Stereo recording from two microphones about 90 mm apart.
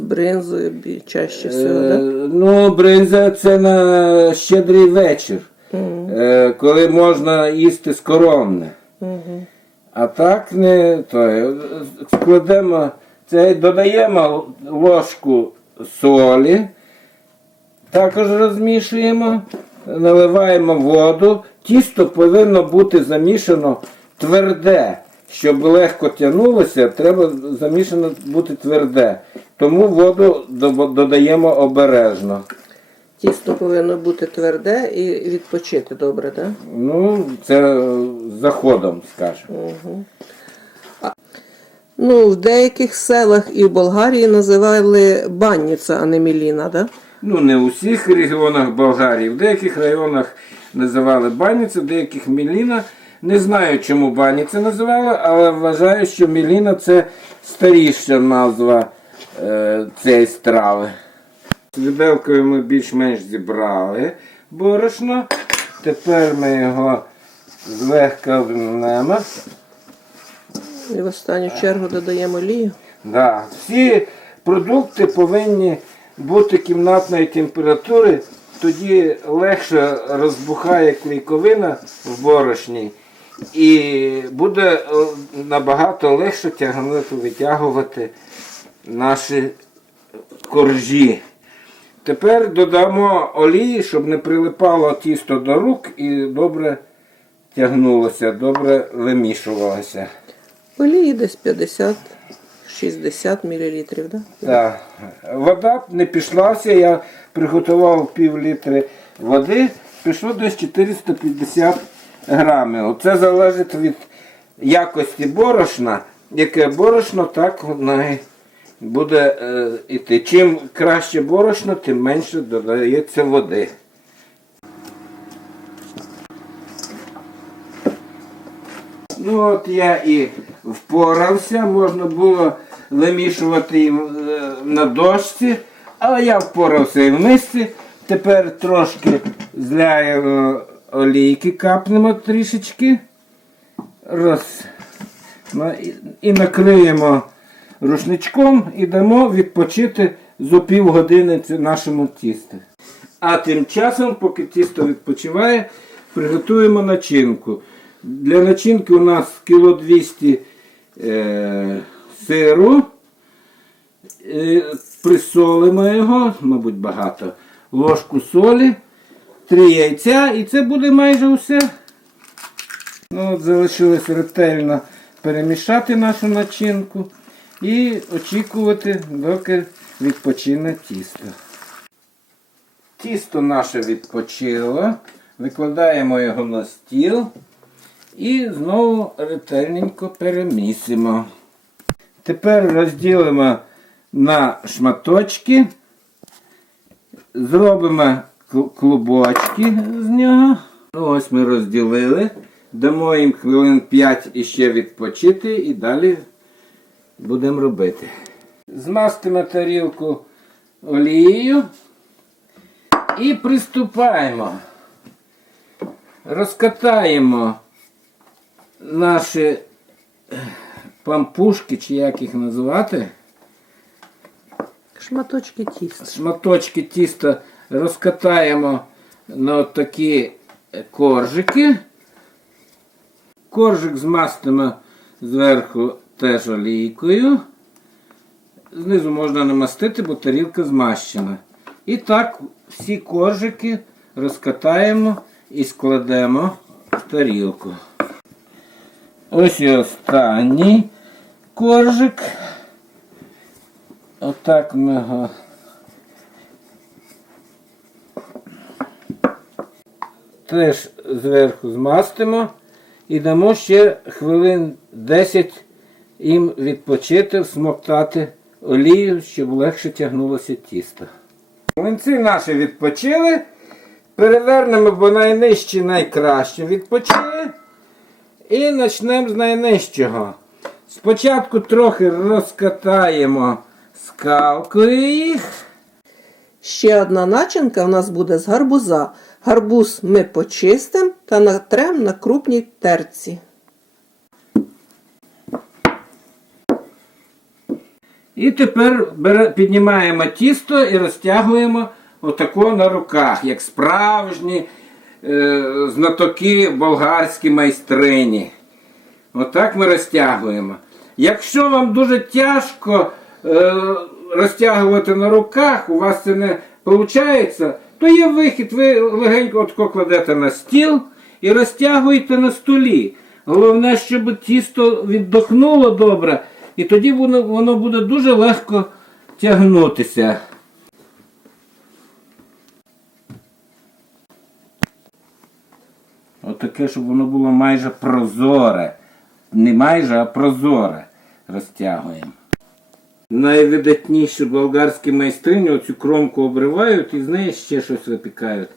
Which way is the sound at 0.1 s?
45° left (ahead or behind).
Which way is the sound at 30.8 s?
20° left (ahead or behind).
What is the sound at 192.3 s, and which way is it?
Speech, 20° left (ahead or behind).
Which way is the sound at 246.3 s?
25° left (ahead or behind).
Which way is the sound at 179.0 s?
25° left (ahead or behind).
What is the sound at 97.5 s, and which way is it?
Speech, 35° left (ahead or behind).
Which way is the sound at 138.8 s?
10° left (ahead or behind).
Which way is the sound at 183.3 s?
10° left (ahead or behind).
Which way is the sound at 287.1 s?
40° left (ahead or behind).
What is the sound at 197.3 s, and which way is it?
Speech, 45° left (ahead or behind).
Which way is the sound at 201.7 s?
15° left (ahead or behind).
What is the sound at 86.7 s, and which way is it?
Speech, 20° left (ahead or behind).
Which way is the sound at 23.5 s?
25° left (ahead or behind).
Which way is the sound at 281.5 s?
35° left (ahead or behind).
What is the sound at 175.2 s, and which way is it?
Speech, 25° left (ahead or behind).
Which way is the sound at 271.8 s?
35° left (ahead or behind).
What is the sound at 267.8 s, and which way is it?
Speech, 30° left (ahead or behind).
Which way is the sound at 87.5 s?
Centre (ahead or behind).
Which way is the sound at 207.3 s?
40° left (ahead or behind).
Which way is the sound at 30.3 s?
45° left (ahead or behind).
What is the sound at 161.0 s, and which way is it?
Speech, 40° left (ahead or behind).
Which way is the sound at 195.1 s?
25° left (ahead or behind).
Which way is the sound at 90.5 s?
35° left (ahead or behind).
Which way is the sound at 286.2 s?
40° left (ahead or behind).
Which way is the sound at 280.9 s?
45° left (ahead or behind).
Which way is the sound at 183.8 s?
45° left (ahead or behind).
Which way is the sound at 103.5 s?
50° left (ahead or behind).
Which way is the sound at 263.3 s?
30° left (ahead or behind).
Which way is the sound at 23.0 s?
40° left (ahead or behind).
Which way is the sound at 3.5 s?
55° left (ahead or behind).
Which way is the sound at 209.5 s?
30° left (ahead or behind).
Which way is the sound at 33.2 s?
Centre (ahead or behind).